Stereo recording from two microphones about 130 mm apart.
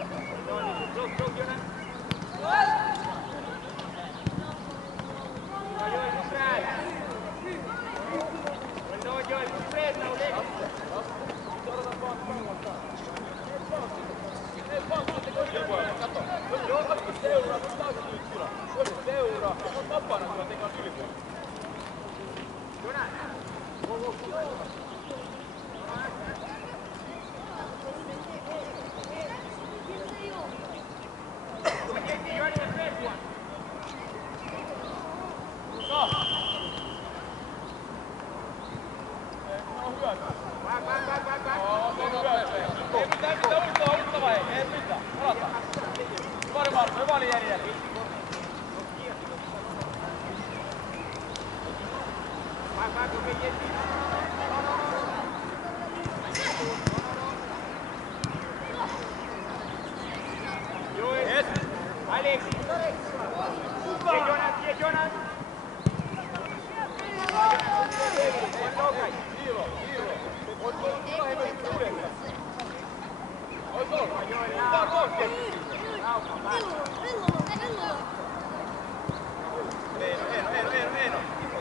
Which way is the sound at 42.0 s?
5° right (ahead or behind).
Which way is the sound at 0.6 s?
10° right (ahead or behind).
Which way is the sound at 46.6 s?
5° right (ahead or behind).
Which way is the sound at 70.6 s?
5° right (ahead or behind).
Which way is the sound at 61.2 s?
5° right (ahead or behind).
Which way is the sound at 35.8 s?
5° right (ahead or behind).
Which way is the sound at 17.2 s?
10° right (ahead or behind).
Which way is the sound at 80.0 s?
5° right (ahead or behind).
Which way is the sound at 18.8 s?
5° right (ahead or behind).